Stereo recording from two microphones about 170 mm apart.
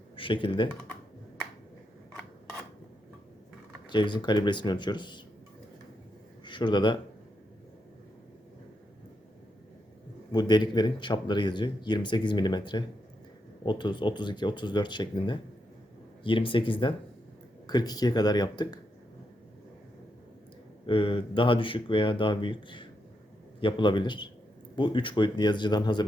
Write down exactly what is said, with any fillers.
Şu şekilde cevizin kalibresini ölçüyoruz. Şurada da bu deliklerin çapları yazıyor. yirmi sekiz milimetre, otuz, otuz iki, otuz dört şeklinde. yirmi sekizden kırk ikiye kadar yaptık. Daha düşük veya daha büyük yapılabilir. Bu üç boyutlu yazıcıdan hazır.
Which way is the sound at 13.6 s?
25° left (ahead or behind).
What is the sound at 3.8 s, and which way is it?
Speech, 25° left (ahead or behind).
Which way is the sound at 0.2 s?
30° left (ahead or behind).